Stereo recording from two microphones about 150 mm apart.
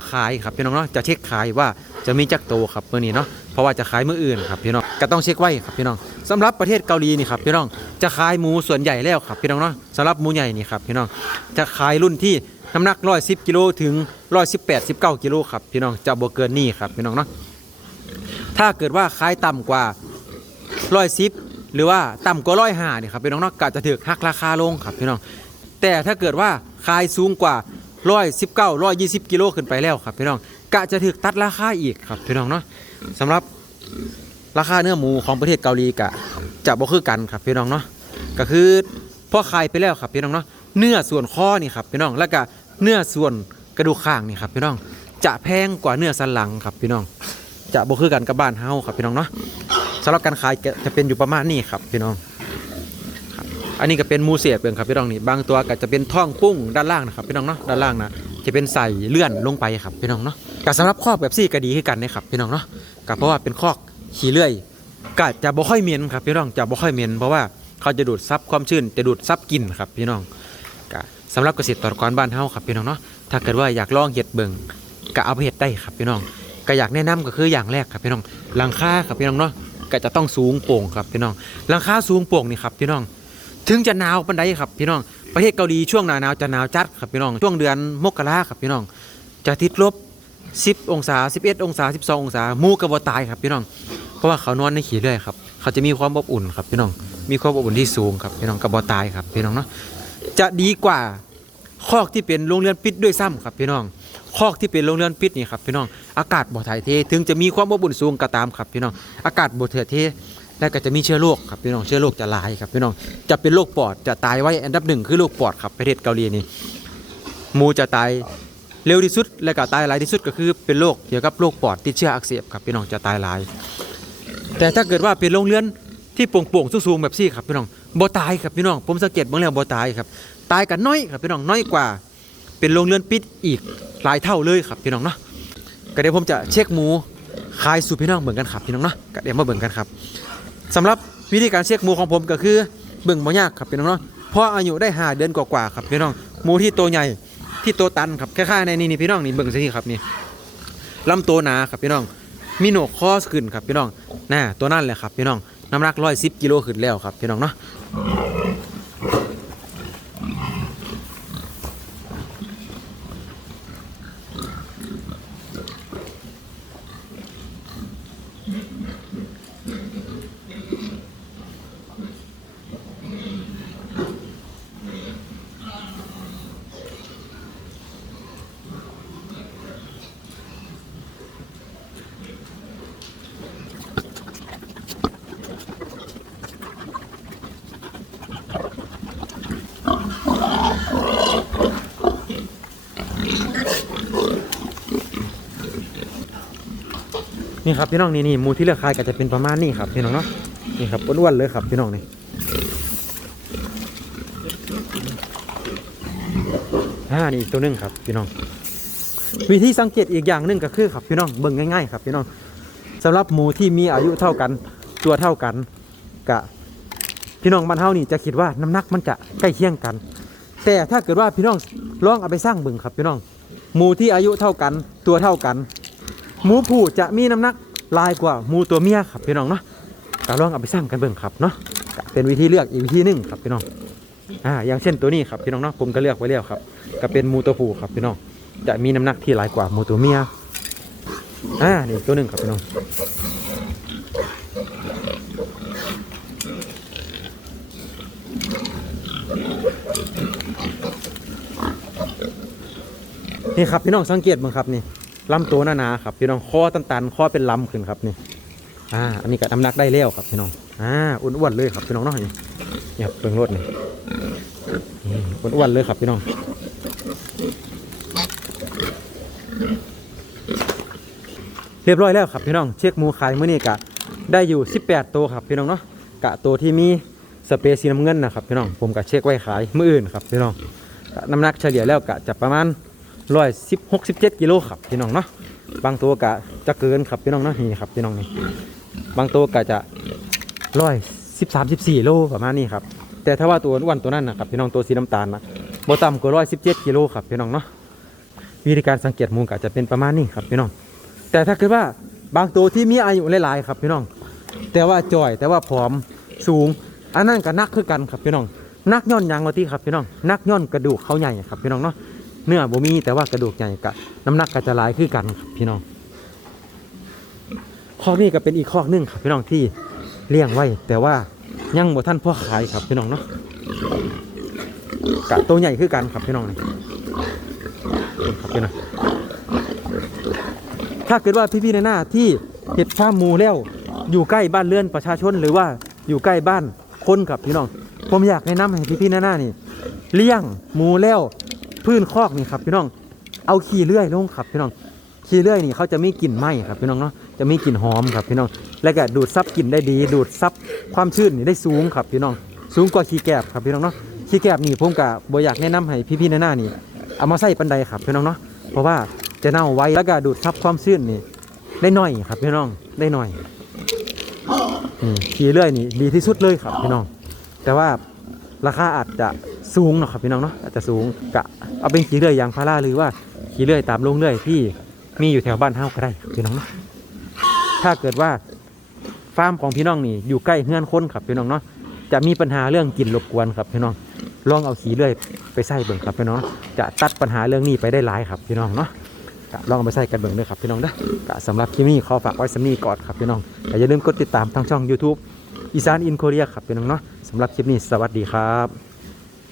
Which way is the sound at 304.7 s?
35° left (ahead or behind).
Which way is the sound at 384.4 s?
25° left (ahead or behind).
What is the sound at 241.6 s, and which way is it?
Speech, 15° left (ahead or behind).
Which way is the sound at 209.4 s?
35° left (ahead or behind).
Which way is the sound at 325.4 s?
25° left (ahead or behind).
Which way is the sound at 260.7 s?
15° left (ahead or behind).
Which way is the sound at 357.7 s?
20° left (ahead or behind).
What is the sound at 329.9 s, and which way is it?
Pig, 20° right (ahead or behind).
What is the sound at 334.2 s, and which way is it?
Speech, 15° left (ahead or behind).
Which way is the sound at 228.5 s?
5° left (ahead or behind).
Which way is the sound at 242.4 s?
20° left (ahead or behind).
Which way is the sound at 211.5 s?
20° left (ahead or behind).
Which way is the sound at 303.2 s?
5° left (ahead or behind).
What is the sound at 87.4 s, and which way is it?
Speech, 15° left (ahead or behind).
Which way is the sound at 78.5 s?
5° right (ahead or behind).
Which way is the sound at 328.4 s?
Centre (ahead or behind).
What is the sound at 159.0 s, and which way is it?
Speech, 15° left (ahead or behind).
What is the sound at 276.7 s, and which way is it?
Speech, 15° left (ahead or behind).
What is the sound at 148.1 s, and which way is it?
Speech, 5° left (ahead or behind).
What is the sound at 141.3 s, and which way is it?
Speech, 15° left (ahead or behind).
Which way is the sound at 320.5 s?
30° left (ahead or behind).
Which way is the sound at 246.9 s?
70° left (ahead or behind).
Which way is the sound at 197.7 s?
25° left (ahead or behind).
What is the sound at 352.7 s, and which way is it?
Speech, 25° left (ahead or behind).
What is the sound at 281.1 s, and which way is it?
Speech, 15° left (ahead or behind).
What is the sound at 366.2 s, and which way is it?
Speech, 25° left (ahead or behind).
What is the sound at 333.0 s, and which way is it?
Speech, 45° left (ahead or behind).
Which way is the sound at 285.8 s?
15° left (ahead or behind).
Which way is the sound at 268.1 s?
5° right (ahead or behind).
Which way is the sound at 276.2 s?
30° left (ahead or behind).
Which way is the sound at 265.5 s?
35° left (ahead or behind).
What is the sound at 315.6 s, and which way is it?
Speech, 50° left (ahead or behind).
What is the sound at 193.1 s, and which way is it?
Pig, 25° left (ahead or behind).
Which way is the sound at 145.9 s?
5° left (ahead or behind).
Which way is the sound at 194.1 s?
30° left (ahead or behind).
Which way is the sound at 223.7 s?
40° left (ahead or behind).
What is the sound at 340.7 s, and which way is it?
Speech, 30° left (ahead or behind).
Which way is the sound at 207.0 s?
Centre (ahead or behind).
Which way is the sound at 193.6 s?
10° left (ahead or behind).